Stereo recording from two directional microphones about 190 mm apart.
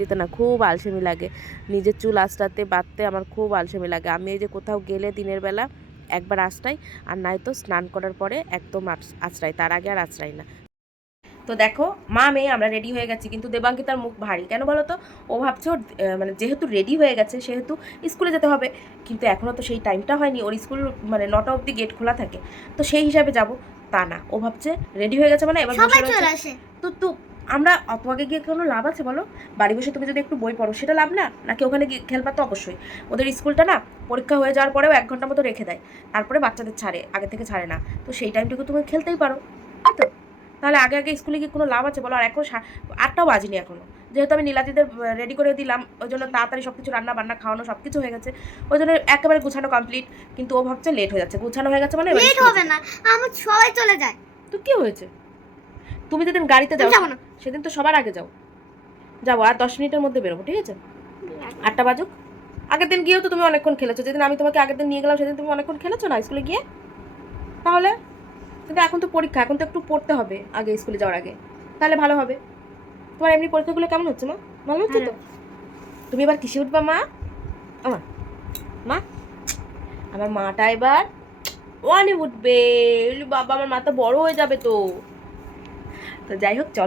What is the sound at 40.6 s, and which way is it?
A woman's voice, centre (ahead or behind).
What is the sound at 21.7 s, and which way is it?
A woman's voice, centre (ahead or behind).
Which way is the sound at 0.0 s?
20° right (ahead or behind).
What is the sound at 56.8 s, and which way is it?
A child's voice, 20° left (ahead or behind).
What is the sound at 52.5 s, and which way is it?
A child's voice, 20° left (ahead or behind).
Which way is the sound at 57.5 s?
5° right (ahead or behind).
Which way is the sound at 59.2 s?
10° right (ahead or behind).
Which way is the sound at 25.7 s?
20° left (ahead or behind).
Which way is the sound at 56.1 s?
5° right (ahead or behind).